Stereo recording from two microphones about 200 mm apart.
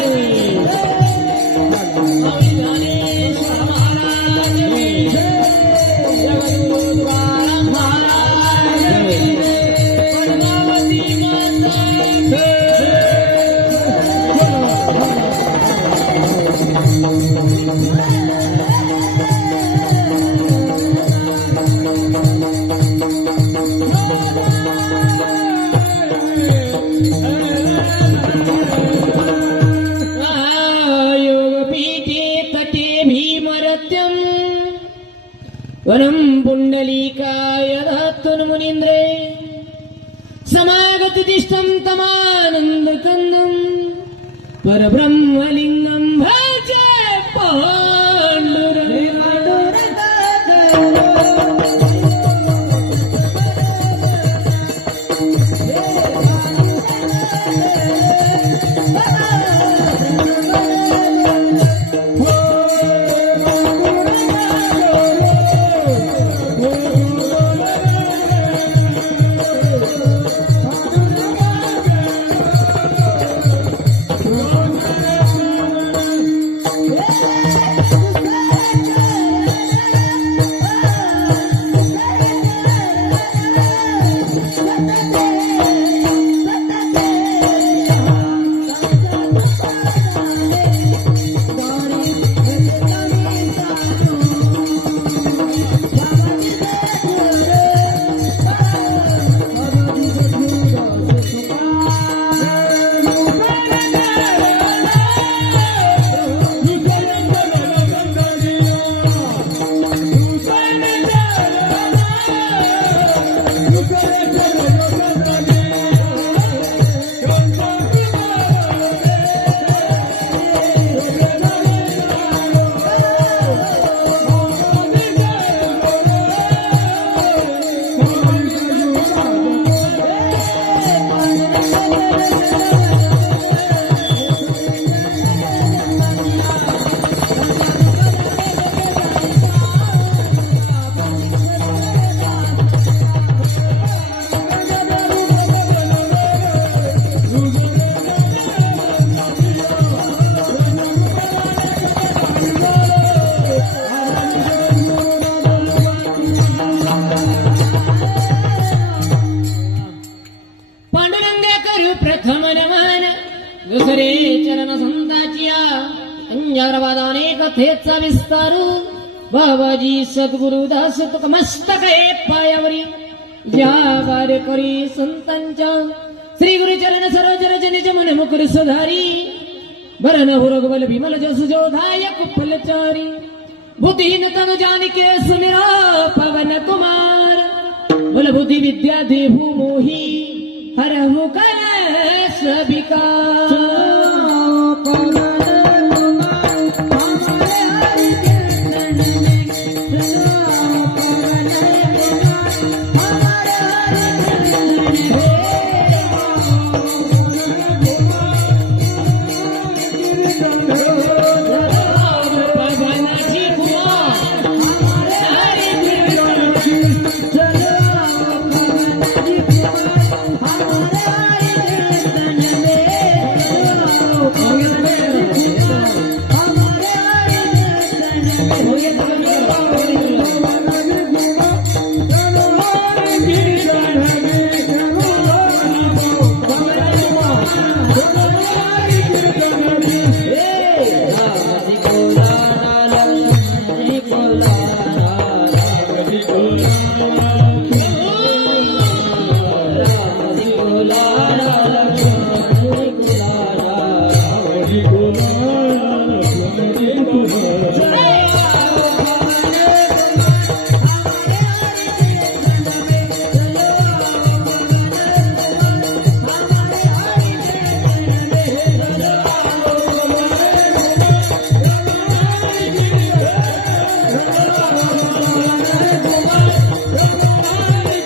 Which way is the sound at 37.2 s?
35° right (ahead or behind).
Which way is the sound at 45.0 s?
60° right (ahead or behind).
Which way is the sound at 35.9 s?
35° right (ahead or behind).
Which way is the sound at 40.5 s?
35° right (ahead or behind).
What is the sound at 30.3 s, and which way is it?
Mantra, 35° right (ahead or behind).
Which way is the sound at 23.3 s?
30° right (ahead or behind).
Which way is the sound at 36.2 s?
30° right (ahead or behind).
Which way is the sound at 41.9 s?
35° right (ahead or behind).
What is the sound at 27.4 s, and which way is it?
Music, 40° right (ahead or behind).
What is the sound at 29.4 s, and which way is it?
Music, 60° right (ahead or behind).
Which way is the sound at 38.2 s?
60° right (ahead or behind).